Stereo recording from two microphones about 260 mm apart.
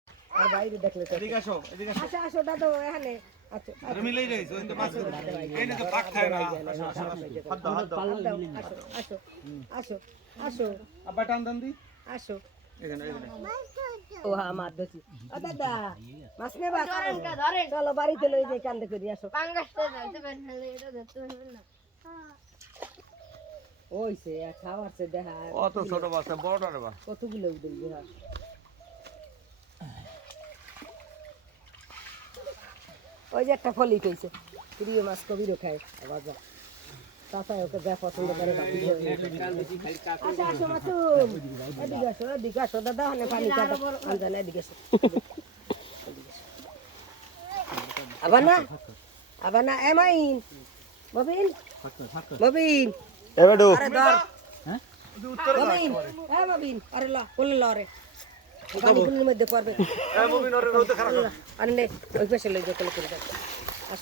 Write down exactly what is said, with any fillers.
আর বাইরে দেখলে এদিকে আসো এদিকে আসো আসো দাদু এখানে আচ্ছা আরে মিলাই যাইছো এই তো মাছ এইনে তো পাক খায় না আসো আসো হাত দাও হাত দাও আসো আসো আসো আসো আব্বা টান দেন দি আসো এখানে এখানে ও হ্যাঁ মাছ ধরছি ও দাদা মাছ নেবা চলো বাড়িতে লই যাই কান্দে করে আসো পাঙ্গাসটা যাইতে পারবে না এটা ধরতে পারবে না ওইছে খাওয়ারছে দেখা কত ছোট বাচ্চা বড় রে বা কতগুলো উঠল দেখা ওই যে একটা ফলি কইছে প্রিয় মাছ কবিরও খায় বাজা তাতা ওকে যা পছন্দ করে বাকি আচ্ছা আসো মাছু এদিকে আসো এদিকে আসো দাদা হনে পানি কাটা আনজান এদিকে আসো আবানা আবানা এমাইন মবিন মবিন এ বেডু আরে ধর হ্যাঁ মবিন এ মবিন আরে লা কোলে লা রে পানি কোনের মধ্যে পড়বে এ মবিন ওরে রোদ খারাপ আরে নে ওই পাশে লই যা কোলে করে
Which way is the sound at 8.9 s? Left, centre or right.
Right.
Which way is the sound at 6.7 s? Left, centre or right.
Centre.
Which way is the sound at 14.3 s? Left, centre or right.
Centre.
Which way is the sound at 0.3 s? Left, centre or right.
Right.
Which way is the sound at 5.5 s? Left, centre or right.
Centre.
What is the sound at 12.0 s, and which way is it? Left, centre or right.
Speech, centre.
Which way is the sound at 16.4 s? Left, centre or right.
Centre.